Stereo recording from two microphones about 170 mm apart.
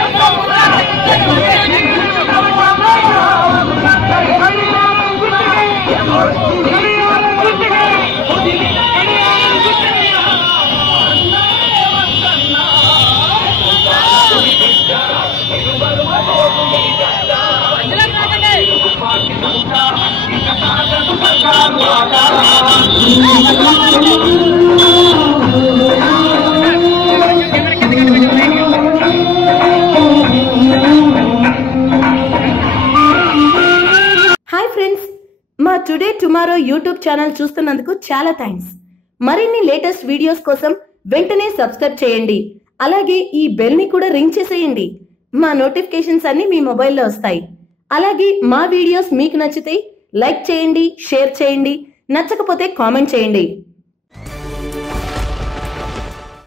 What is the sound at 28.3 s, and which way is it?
Music, 15° right (ahead or behind).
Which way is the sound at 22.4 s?
25° right (ahead or behind).